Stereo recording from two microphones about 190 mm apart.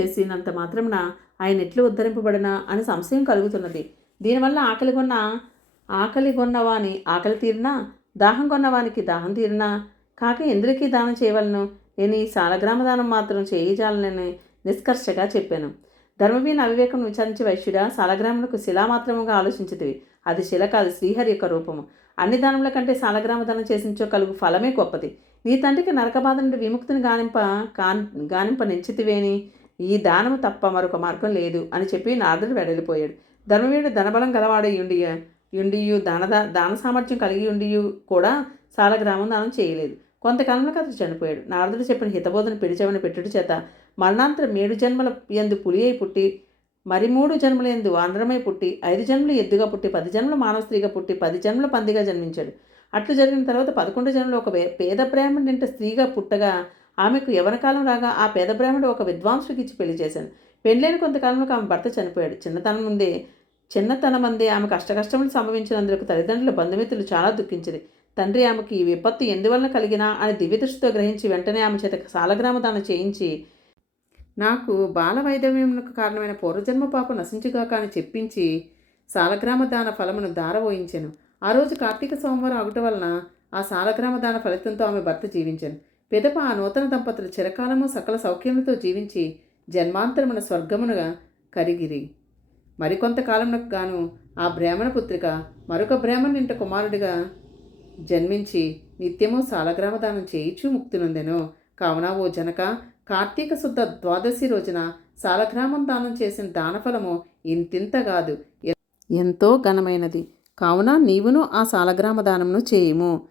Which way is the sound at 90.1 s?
35° left (ahead or behind).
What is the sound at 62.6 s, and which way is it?
A woman's voice, 15° left (ahead or behind).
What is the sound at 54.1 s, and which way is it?
A woman's voice, 15° left (ahead or behind).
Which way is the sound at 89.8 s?
10° left (ahead or behind).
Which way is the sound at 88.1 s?
35° left (ahead or behind).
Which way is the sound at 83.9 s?
35° left (ahead or behind).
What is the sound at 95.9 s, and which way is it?
Speech, 35° left (ahead or behind).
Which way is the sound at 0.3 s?
15° left (ahead or behind).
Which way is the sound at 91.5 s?
10° left (ahead or behind).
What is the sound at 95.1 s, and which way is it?
A woman's voice, 10° left (ahead or behind).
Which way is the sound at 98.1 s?
10° left (ahead or behind).